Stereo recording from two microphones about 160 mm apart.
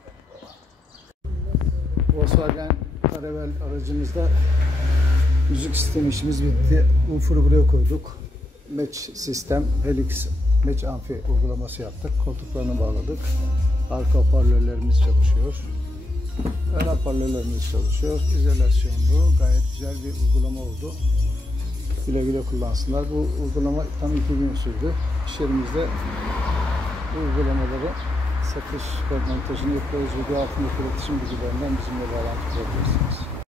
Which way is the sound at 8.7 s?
20° right (ahead or behind).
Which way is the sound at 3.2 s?
20° right (ahead or behind).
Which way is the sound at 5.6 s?
15° right (ahead or behind).